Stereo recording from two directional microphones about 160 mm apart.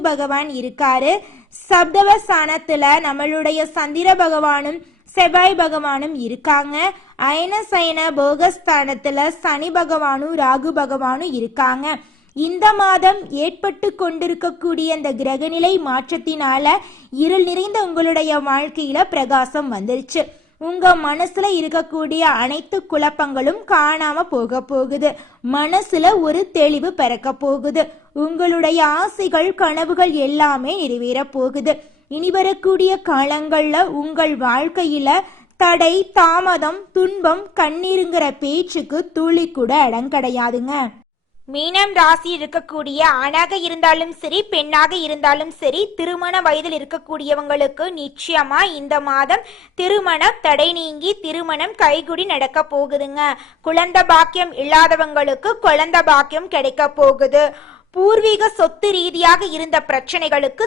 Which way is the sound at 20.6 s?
15° left (ahead or behind).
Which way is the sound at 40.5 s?
25° left (ahead or behind).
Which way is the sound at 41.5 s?
Centre (ahead or behind).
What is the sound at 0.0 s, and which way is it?
A woman's voice, 20° left (ahead or behind).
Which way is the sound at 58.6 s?
5° right (ahead or behind).